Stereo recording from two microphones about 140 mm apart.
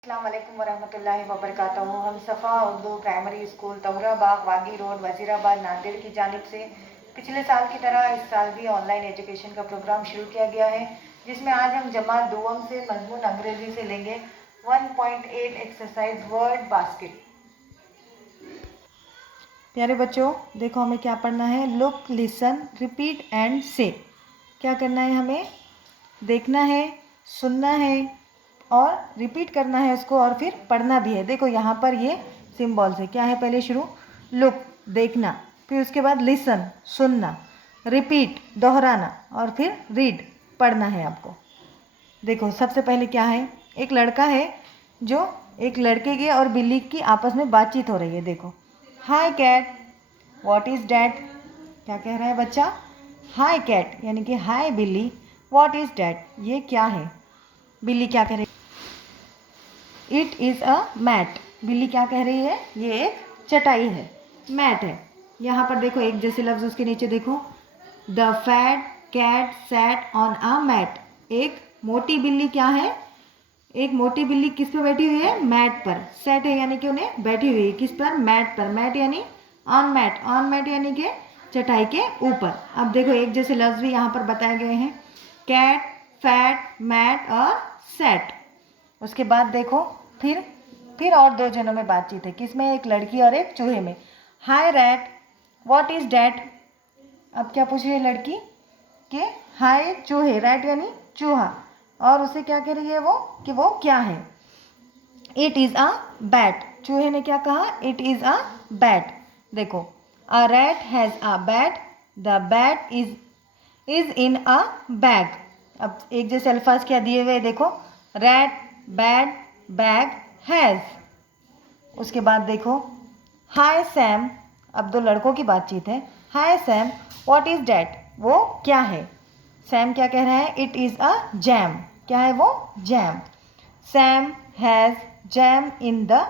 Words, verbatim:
अस्सलाम वालेकुम वरहमतुल्लाहि वबरकातुहू। हम सफ़ा Urdu primary school तौराबाग वागी road Wazirabad Nanded की जानिब से पिछले साल की तरह इस साल भी ऑनलाइन एजुकेशन का प्रोग्राम शुरू किया गया है, जिसमें आज हम जमात दुवम से मज़मून अंग्रेज़ी से लेंगे one point eight exercise word basket. प्यारे बच्चों, देखो हमें क्या पढ़ना है। लुक, लिसन, रिपीट एंड से। क्या करना है? हमें देखना है, सुनना है और रिपीट करना है उसको, और फिर पढ़ना भी है। देखो यहाँ पर ये सिम्बॉल्स है। क्या है? पहले शुरू लुक, देखना, फिर उसके बाद लिसन, सुनना, रिपीट, दोहराना, और फिर रीड, पढ़ना है आपको। देखो सबसे पहले क्या है, एक लड़का है जो एक लड़के के और बिल्ली की आपस में बातचीत हो रही है। देखो, हाय कैट, व्हाट इज़ डैट। क्या कह रहा है बच्चा? हाय कैट, यानी कि हाय बिल्ली, व्हाट इज़ डैट, ये क्या है। बिल्ली क्या कह रही है? It is a mat. बिल्ली क्या कह रही है? ये एक चटाई है, मैट है। यहाँ पर देखो एक जैसे लफ्ज़ उसके नीचे देखो, the fat cat sat on a mat. एक मोटी बिल्ली क्या है? एक मोटी बिल्ली किस पे बैठी हुई है? मैट पर। सेट है यानी कि उन्हें बैठी हुई है किस पर? मैट पर। मैट यानी ऑन मैट, ऑन मैट यानी कि चटाई के ऊपर। अब देखो एक जैसे लफ्ज़ भी यहाँ पर बताए गए हैं, कैट, फैट, मैट और सेट। उसके बाद देखो फिर फिर और दो जनों में बातचीत है। किसमें? एक लड़की और एक चूहे में। हाय रैट, व्हाट इज़ डैट। अब क्या पूछ रही है लड़की कि हाय चूहे, रैट यानी चूहा, और उसे क्या कह रही है वो कि वो क्या है? It is a bat. चूहे ने क्या कहा? It is a bat. देखो, a rat has a bat, the bat is is in a bag. अब एक जैसे अल्फाज क्या दिए हुए, देखो, रैट, बैट, बैग, हैज़। उसके बाद देखो, हाय सैम। अब दो लड़कों की बातचीत है। हाय सैम, व्हाट इज़ डैट, वो क्या है। सैम क्या कह रहा है? It is a jam. क्या है वो? Jam. Sam has jam in the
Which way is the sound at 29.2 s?
55° right (ahead or behind).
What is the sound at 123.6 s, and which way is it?
A woman's voice, 45° right (ahead or behind).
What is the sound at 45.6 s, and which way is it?
A woman's voice, 45° right (ahead or behind).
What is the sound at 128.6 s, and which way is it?
A woman's voice, 50° right (ahead or behind).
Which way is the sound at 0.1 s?
15° right (ahead or behind).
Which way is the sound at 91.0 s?
45° right (ahead or behind).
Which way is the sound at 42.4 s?
55° right (ahead or behind).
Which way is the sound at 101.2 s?
35° right (ahead or behind).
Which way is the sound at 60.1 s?
40° right (ahead or behind).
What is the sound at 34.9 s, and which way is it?
A woman's voice, 55° right (ahead or behind).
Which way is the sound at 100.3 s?
15° right (ahead or behind).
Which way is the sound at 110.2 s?
45° right (ahead or behind).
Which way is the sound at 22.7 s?
50° right (ahead or behind).